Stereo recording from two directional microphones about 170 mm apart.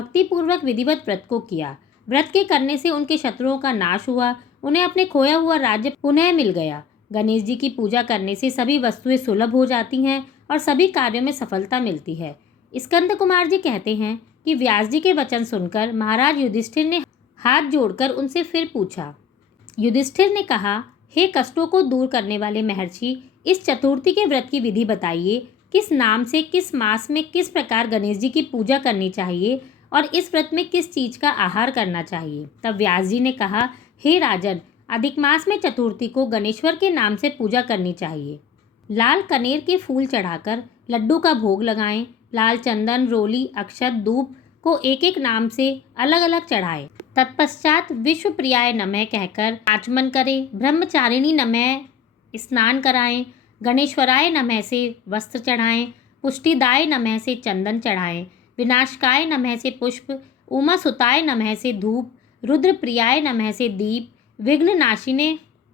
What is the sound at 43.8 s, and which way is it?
A woman's voice, 15° left (ahead or behind).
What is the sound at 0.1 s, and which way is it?
A woman's voice, 15° left (ahead or behind).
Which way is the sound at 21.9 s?
15° left (ahead or behind).